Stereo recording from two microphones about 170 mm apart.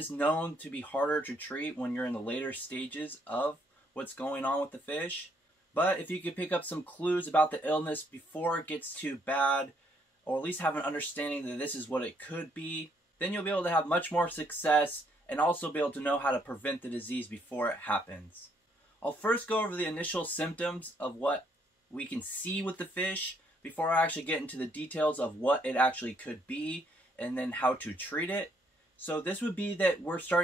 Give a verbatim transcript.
is known to be harder to treat when you're in the later stages of what's going on with the fish. But if you could pick up some clues about the illness before it gets too bad, or at least have an understanding that this is what it could be, then you'll be able to have much more success and also be able to know how to prevent the disease before it happens. I'll first go over the initial symptoms of what we can see with the fish before I actually get into the details of what it actually could be and then how to treat it. So this would be that we're starting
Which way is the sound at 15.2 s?
10° left (ahead or behind).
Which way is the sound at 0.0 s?
10° left (ahead or behind).